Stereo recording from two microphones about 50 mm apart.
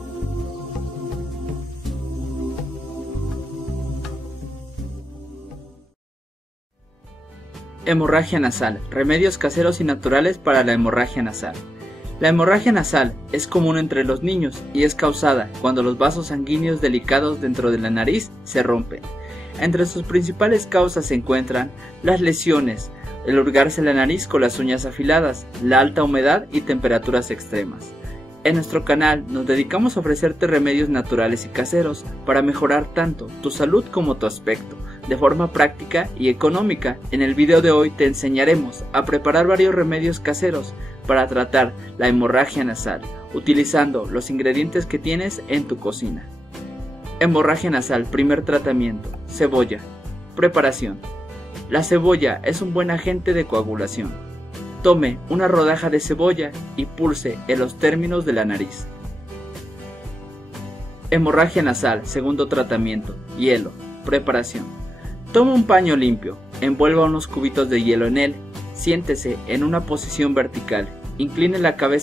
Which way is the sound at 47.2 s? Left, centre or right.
Centre.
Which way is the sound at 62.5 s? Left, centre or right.
Centre.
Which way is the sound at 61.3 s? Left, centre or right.
Centre.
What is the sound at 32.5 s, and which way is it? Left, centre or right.
Speech, centre.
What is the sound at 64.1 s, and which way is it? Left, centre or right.
Speech, centre.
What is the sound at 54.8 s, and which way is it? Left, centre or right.
Speech, centre.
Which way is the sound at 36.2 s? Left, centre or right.
Centre.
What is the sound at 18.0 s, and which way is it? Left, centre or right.
Speech, centre.